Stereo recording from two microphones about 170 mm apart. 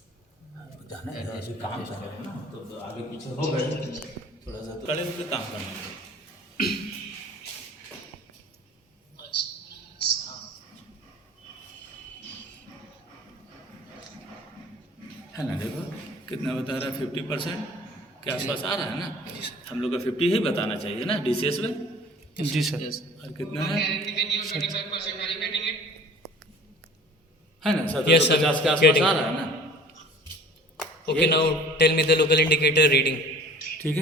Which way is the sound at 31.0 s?
85° left.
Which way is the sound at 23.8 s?
80° left.